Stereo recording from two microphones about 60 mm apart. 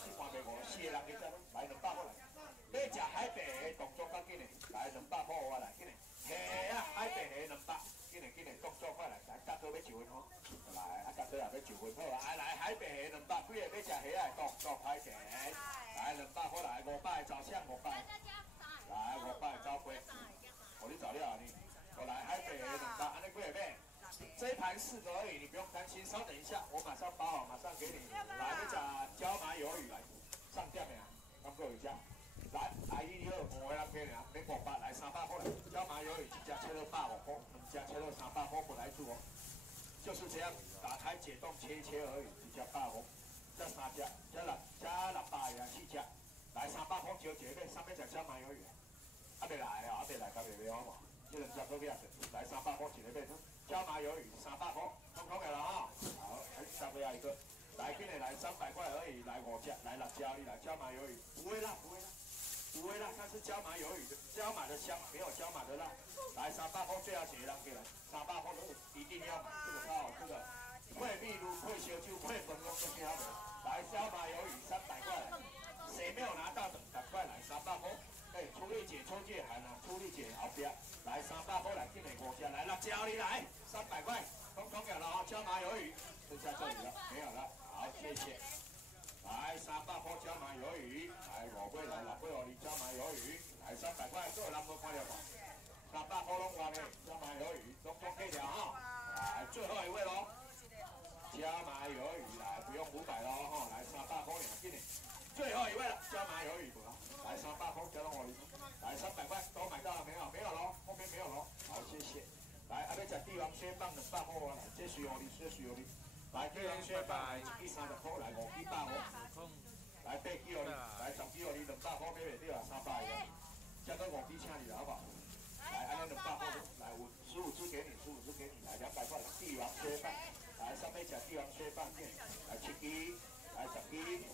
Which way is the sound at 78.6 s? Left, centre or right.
Centre.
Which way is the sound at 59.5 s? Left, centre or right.
Centre.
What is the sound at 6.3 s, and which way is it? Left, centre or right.
Sheep, centre.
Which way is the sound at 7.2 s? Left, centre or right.
Centre.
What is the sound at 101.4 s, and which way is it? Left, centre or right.
Speech, centre.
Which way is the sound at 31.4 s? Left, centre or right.
Centre.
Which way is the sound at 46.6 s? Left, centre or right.
Centre.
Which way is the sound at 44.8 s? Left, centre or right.
Centre.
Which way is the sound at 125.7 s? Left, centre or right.
Centre.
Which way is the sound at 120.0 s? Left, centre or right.
Centre.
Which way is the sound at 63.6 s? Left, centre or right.
Centre.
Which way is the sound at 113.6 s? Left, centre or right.
Centre.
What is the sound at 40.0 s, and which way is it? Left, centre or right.
Speech, centre.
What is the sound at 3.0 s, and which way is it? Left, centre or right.
Music, centre.